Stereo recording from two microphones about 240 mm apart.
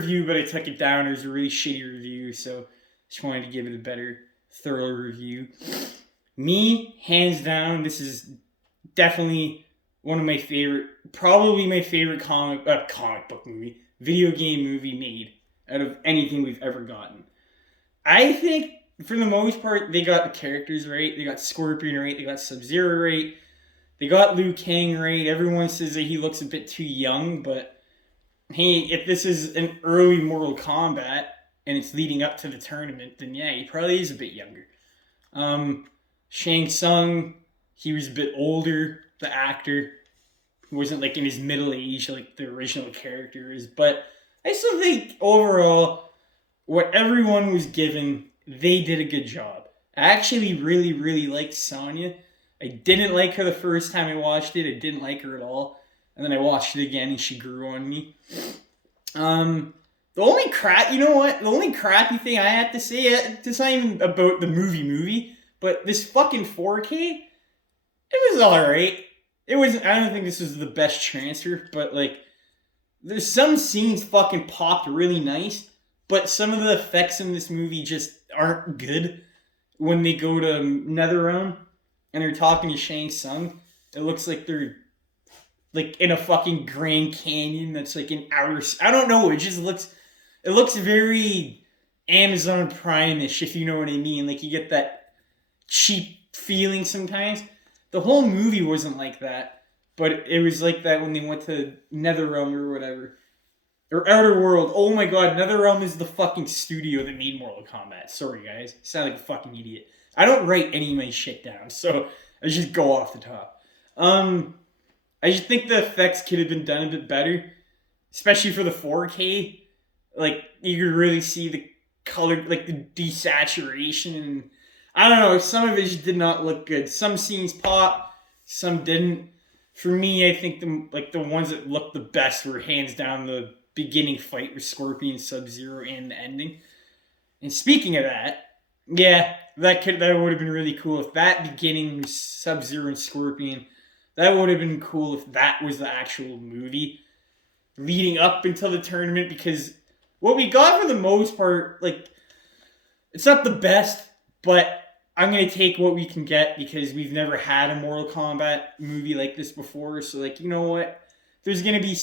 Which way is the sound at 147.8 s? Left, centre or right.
Right.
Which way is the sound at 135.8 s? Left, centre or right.
Right.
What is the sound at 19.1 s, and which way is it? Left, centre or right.
Speech, right.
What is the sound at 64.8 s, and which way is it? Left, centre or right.
Speech, right.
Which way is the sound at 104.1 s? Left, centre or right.
Right.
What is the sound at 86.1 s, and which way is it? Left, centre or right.
Speech, right.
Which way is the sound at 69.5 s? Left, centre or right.
Right.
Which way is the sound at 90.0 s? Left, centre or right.
Right.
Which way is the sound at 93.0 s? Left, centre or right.
Right.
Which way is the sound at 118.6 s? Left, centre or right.
Right.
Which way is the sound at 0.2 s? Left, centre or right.
Right.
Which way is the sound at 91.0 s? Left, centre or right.
Right.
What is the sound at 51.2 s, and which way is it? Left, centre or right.
Speech, right.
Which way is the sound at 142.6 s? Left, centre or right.
Right.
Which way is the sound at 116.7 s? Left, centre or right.
Right.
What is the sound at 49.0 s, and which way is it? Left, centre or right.
Speech, left.